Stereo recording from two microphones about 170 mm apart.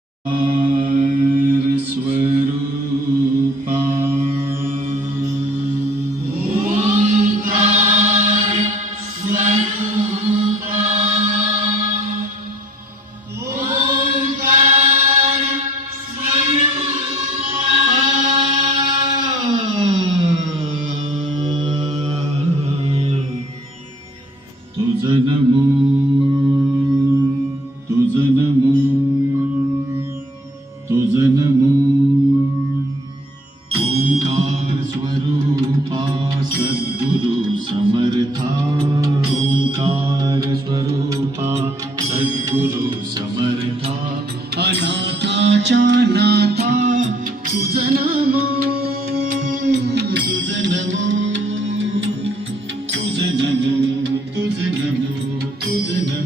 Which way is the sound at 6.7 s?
45° right (ahead or behind).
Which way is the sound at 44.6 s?
85° right.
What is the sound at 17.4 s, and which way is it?
Music, 55° right (ahead or behind).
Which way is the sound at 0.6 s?
55° right (ahead or behind).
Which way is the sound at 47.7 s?
60° right (ahead or behind).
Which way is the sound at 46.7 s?
50° right (ahead or behind).